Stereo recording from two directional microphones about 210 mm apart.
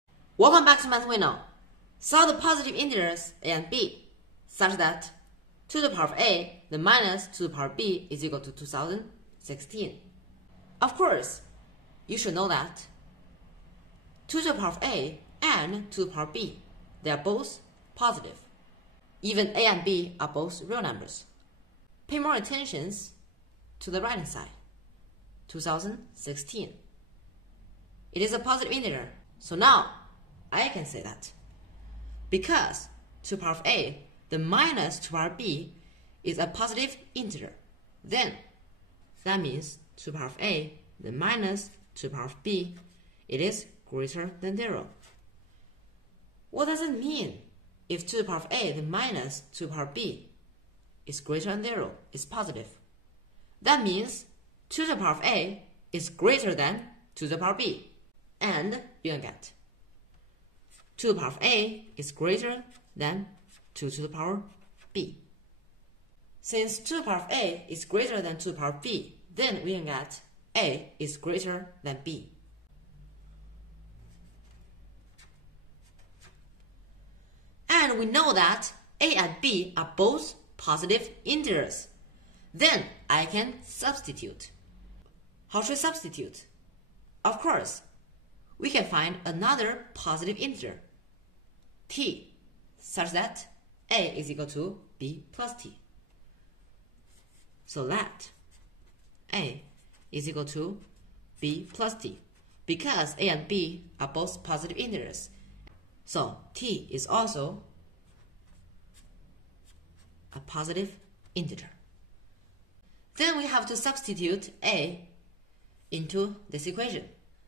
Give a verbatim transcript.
Welcome back to Math Winnow. Solve the positive integers a and b such that to the power of a, the minus to the power of b is equal to two thousand sixteen. Of course, you should know that to the power of a and to the power of b, they are both positive. Even a and b are both real numbers. Pay more attention to the right hand side, two thousand sixteen. It is a positive integer, so now I can say that because to the power of a, the minus to the power of b is a positive integer, then that means to the power of a, the minus to the power of b, it is greater than zero. What does it mean if to the power of a, the minus to the power of b is greater than zero, is positive? That means to the power of a is greater than to the power of b. And you can get to the power of a is greater than two to the power of b. Since to the power of a is greater than two to the power of b, then we can get a is greater than b. And we know that a and b are both positive integers. Then I can substitute. How should I substitute? Of course, we can find another positive integer, t, such that a is equal to b plus t. So that a is equal to b plus t, because a and b are both positive integers. So t is also a positive integer. Then we have to substitute a into this equation.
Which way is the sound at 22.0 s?
20° right (ahead or behind).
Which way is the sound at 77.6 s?
35° right (ahead or behind).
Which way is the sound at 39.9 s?
35° right (ahead or behind).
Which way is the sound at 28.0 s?
25° right (ahead or behind).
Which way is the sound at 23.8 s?
25° right (ahead or behind).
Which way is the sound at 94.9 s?
35° right (ahead or behind).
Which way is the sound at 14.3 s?
25° right (ahead or behind).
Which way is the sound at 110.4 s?
30° right (ahead or behind).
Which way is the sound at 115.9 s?
40° right (ahead or behind).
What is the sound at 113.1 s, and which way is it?
A woman's voice, 40° right (ahead or behind).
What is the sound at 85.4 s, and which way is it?
A woman's voice, 35° right (ahead or behind).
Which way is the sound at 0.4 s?
25° right (ahead or behind).